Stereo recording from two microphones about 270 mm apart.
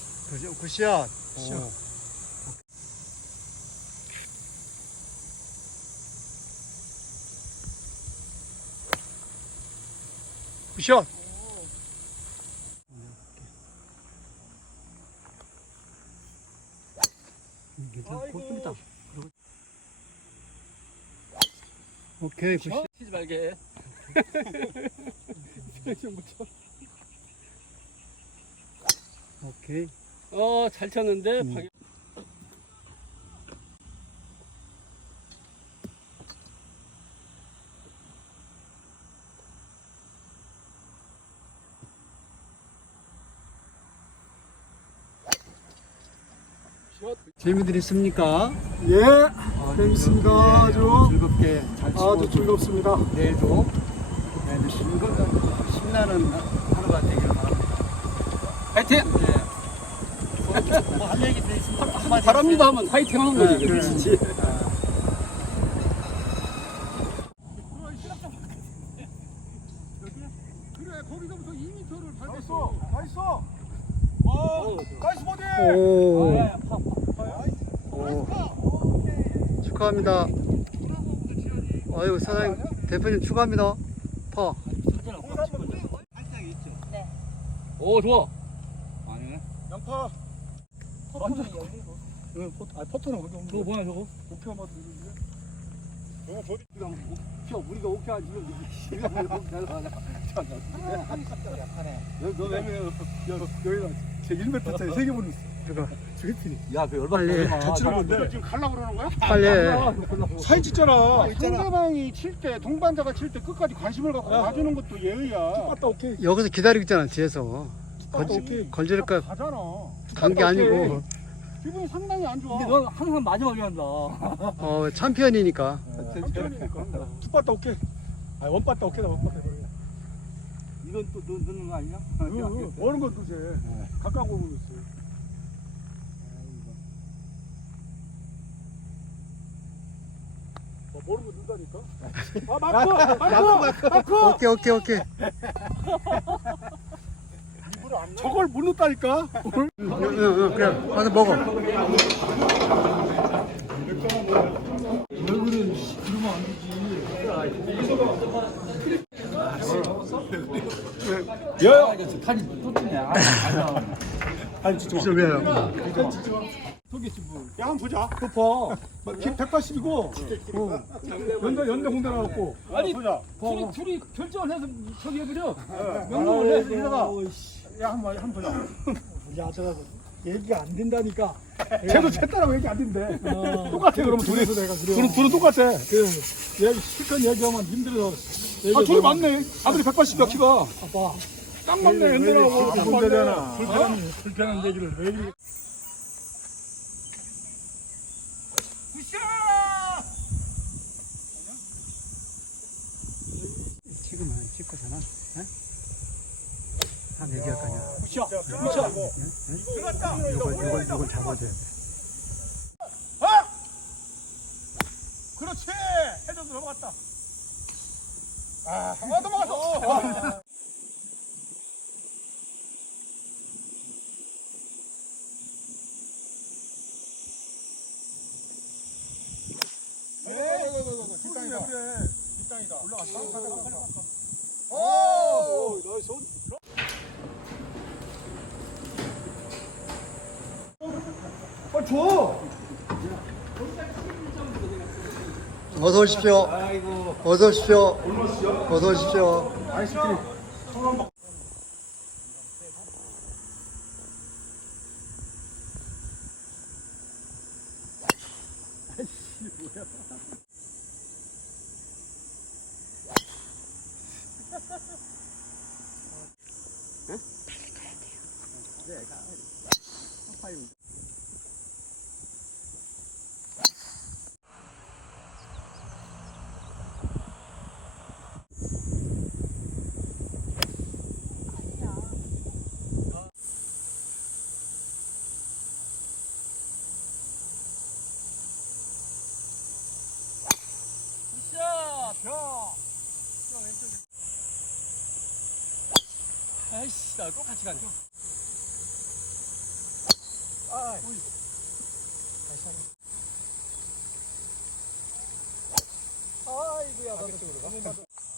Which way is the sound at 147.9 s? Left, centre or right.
Right.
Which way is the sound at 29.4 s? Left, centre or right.
Right.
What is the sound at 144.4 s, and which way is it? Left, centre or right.
Speech, centre.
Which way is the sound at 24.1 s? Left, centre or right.
Right.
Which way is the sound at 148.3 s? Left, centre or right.
Centre.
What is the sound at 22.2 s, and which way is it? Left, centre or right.
Snake, right.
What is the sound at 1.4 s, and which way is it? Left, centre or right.
Speech, centre.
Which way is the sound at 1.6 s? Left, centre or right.
Centre.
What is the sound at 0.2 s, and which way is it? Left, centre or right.
Speech, centre.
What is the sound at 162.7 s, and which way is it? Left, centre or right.
Speech, centre.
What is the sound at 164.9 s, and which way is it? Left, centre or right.
Speech, centre.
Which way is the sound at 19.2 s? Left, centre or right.
Right.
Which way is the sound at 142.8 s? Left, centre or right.
Centre.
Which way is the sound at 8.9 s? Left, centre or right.
Centre.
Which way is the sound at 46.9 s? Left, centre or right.
Centre.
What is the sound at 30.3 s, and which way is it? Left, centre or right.
Speech, right.